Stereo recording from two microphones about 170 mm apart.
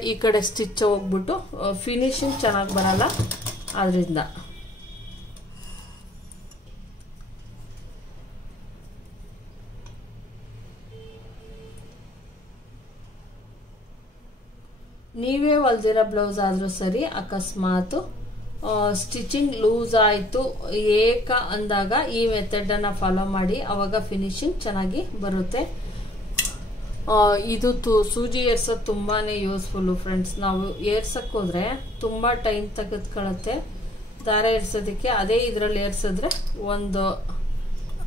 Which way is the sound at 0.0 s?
25° left (ahead or behind).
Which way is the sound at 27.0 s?
20° left (ahead or behind).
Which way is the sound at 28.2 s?
30° left (ahead or behind).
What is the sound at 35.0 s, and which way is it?
Speech, 35° left (ahead or behind).